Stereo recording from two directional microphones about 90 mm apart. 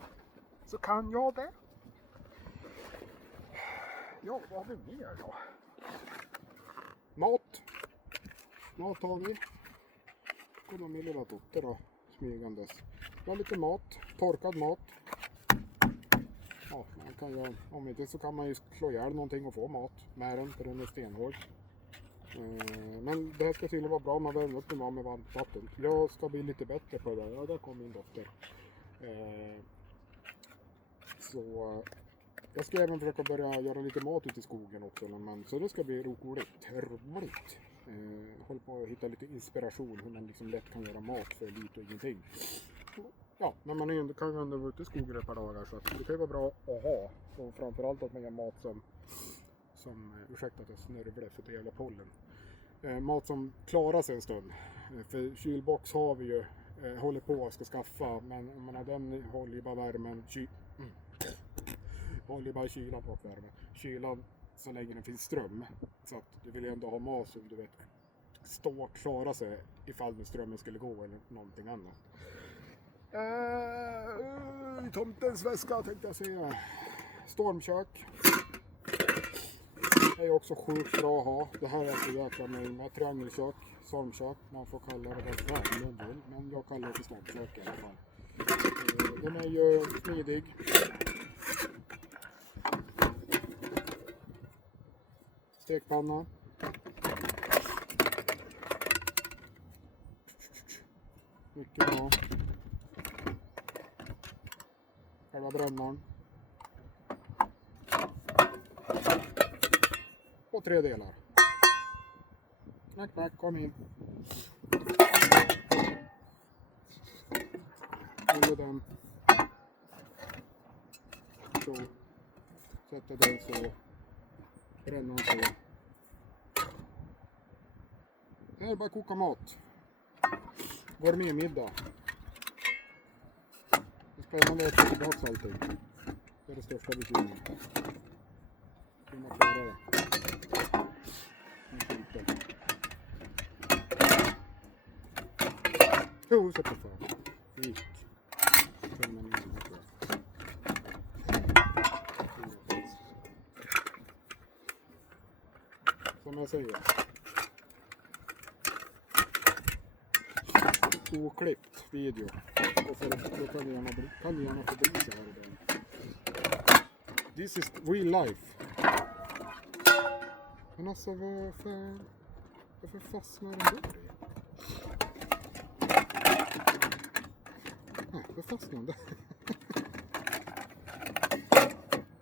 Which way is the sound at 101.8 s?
60° left (ahead or behind).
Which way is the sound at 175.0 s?
20° left (ahead or behind).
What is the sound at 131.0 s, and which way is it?
Speech, 65° right (ahead or behind).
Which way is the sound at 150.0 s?
30° left (ahead or behind).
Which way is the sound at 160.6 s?
25° left (ahead or behind).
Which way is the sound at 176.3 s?
15° left (ahead or behind).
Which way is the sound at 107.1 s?
30° left (ahead or behind).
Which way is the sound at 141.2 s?
25° right (ahead or behind).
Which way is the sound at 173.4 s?
20° left (ahead or behind).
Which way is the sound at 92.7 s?
45° left (ahead or behind).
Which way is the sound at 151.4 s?
25° left (ahead or behind).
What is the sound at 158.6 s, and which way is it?
Clock, 35° right (ahead or behind).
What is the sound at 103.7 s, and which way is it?
Tick-tock, 25° left (ahead or behind).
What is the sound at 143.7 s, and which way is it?
Clock, 20° left (ahead or behind).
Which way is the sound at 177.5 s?
20° left (ahead or behind).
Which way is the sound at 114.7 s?
20° left (ahead or behind).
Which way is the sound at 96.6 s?
25° left (ahead or behind).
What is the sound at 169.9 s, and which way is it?
Music, 40° left (ahead or behind).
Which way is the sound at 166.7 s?
20° left (ahead or behind).